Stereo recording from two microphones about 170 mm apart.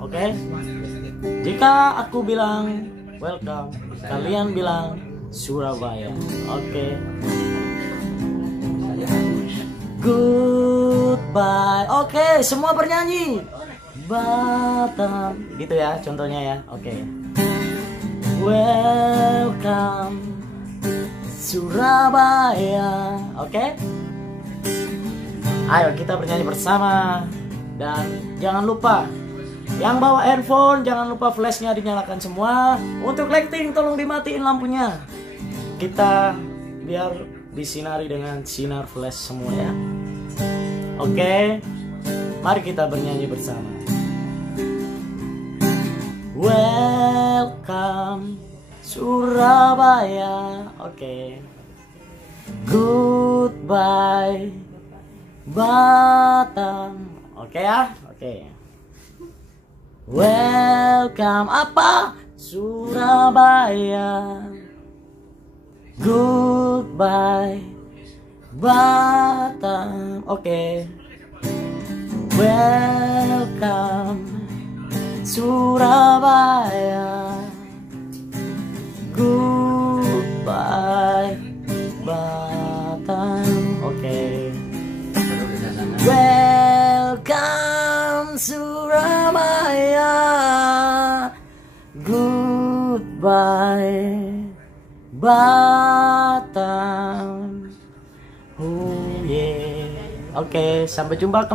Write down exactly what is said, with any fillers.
Oke? Okay? Jika aku bilang welcome, kalian bilang Surabaya. Oke. Okay. Goodbye. Oke, okay, semua bernyanyi. Batam, gitu ya contohnya ya. Oke. Okay. Welcome Surabaya. Oke. Okay? Ayo kita bernyanyi bersama. Dan jangan lupa, yang bawa handphone jangan lupa flashnya dinyalakan semua. Untuk lighting tolong dimatiin lampunya. Kita biar disinari dengan sinar flash semua ya. Oke, mari kita bernyanyi bersama. Welcome Surabaya. Oke. Goodbye Batam. Oke ya, oke. Welcome apa? Surabaya. Goodbye Batam. Oke. Welcome Surabaya. Goodbye Batam. Oke. Welcome Surabaya. Goodbye Batam. Oh yeah. Oke, sampai jumpa.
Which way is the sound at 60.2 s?
Centre (ahead or behind).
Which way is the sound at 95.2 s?
Centre (ahead or behind).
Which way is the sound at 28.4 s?
Centre (ahead or behind).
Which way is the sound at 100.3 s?
5° right (ahead or behind).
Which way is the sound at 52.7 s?
10° right (ahead or behind).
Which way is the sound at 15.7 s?
Centre (ahead or behind).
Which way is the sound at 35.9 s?
5° left (ahead or behind).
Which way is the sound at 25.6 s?
Centre (ahead or behind).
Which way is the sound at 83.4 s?
15° right (ahead or behind).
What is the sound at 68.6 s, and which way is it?
Music, centre (ahead or behind).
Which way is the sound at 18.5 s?
5° left (ahead or behind).